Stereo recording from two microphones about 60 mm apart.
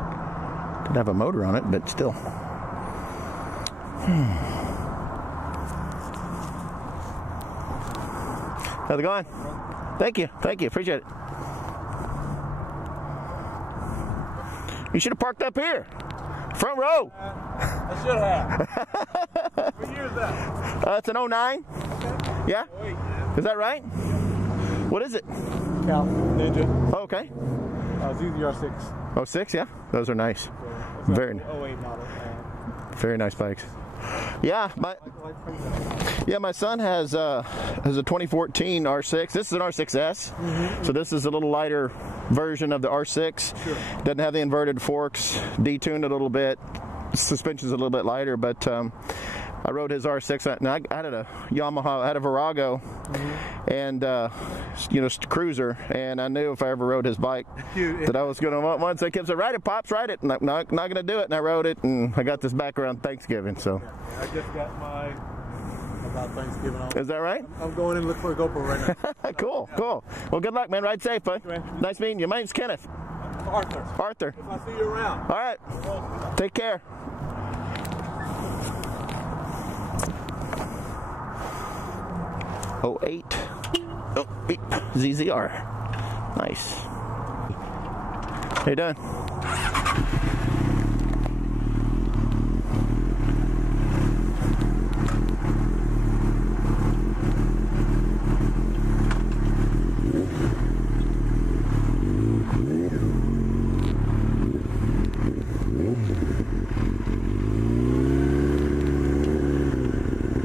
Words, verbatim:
Didn't have a motor on it, but still. Hmm. How's it going? Thank you, thank you, appreciate it. You should have parked up here, front row. Uh, I should have. What year is that? Uh, it's an oh nine. Okay. Yeah? Oh, wait, yeah. Is that right? What is it? Cal Ninja. Oh, okay. Uh, Z Z R six. Oh, six, yeah? Those are nice. So, very nice. oh eight model. Uh, very nice bikes. Yeah, my yeah, my son has uh, has a twenty fourteen R six. This is an R six S, mm-hmm. So this is a little lighter version of the R six. Sure. Doesn't have the inverted forks, detuned a little bit. Suspension's a little bit lighter, but um, I rode his R six. And I had a Yamaha, I had a Virago, mm-hmm. and uh, you know, cruiser, and I knew if I ever rode his bike that I was going to. Once they kept saying, "Ride it, pops, ride it," and I'm not, not going to do it. And I rode it, and I got this back around Thanksgiving. So I just got my about Thanksgiving on. Is that right? I'm, I'm going in to look for a GoPro right now. Cool, cool. Well, good luck, man. Ride safe, bud. Nice meeting you. My name's Kenneth. Arthur. Arthur. If I see you around. All right. Take care. oh eight. Oh, eight. Z Z R. Nice. How you doing?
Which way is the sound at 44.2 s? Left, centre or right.
Left.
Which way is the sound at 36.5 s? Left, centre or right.
Left.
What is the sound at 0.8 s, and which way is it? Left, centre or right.
Speech, left.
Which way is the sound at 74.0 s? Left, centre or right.
Left.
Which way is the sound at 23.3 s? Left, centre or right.
Left.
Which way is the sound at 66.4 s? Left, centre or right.
Left.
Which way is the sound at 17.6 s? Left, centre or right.
Left.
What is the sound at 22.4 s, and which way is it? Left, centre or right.
Vehicle, left.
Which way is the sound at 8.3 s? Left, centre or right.
Left.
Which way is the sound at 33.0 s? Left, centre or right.
Left.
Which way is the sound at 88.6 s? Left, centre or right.
Left.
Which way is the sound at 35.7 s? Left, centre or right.
Left.